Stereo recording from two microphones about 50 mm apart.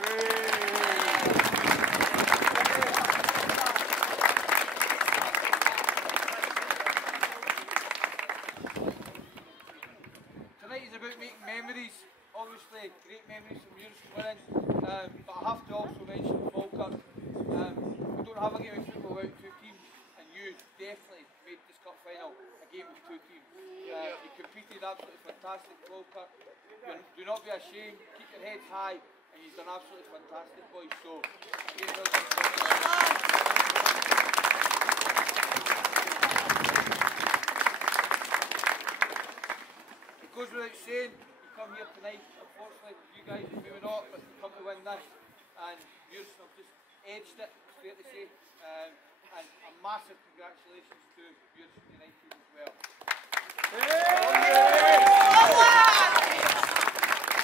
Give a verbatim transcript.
Tonight is about making memories. Obviously, great memories from years winning, um, but I have to also mention Falkirk. Um, we don't have a game of football without two teams, and you definitely made this cup final a game with two teams. Uh, you competed absolutely fantastic, Falkirk. Do not be ashamed, keep your heads high, and you've done absolutely fantastic, boys. So, again, well done. It goes without saying, you come here tonight, unfortunately, you guys maybe not, but you come to win this, and you've just edged it, it's fair to say, um, and a massive congratulations to Bearsford United as well. Yeah.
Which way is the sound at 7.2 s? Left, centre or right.
Right.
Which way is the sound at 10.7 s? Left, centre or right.
Centre.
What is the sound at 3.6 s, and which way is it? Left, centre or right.
Applause, right.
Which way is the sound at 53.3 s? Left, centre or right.
Right.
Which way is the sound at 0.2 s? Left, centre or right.
Right.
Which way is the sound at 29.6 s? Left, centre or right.
Centre.